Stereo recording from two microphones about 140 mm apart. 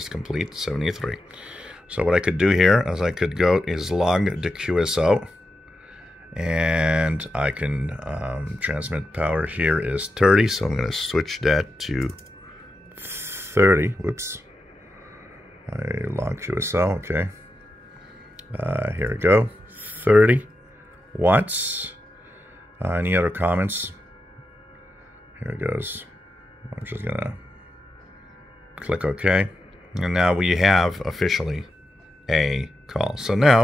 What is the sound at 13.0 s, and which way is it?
Speech, 15° right (ahead or behind).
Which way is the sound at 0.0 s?
5° right (ahead or behind).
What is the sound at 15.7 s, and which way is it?
Speech, 20° right (ahead or behind).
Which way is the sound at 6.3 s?
5° right (ahead or behind).